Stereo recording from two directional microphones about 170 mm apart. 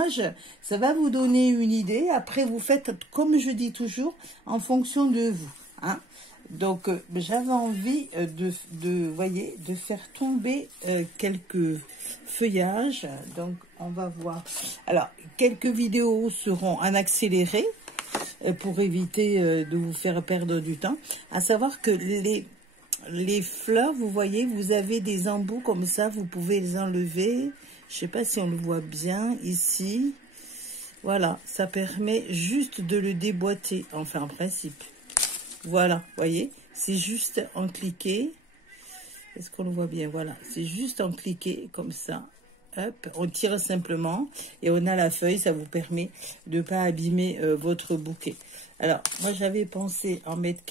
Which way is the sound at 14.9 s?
35° right (ahead or behind).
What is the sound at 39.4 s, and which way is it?
Speech, 40° right (ahead or behind).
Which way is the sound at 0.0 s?
30° right (ahead or behind).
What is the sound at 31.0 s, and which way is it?
Speech, 40° right (ahead or behind).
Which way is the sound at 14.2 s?
20° right (ahead or behind).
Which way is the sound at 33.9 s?
40° right (ahead or behind).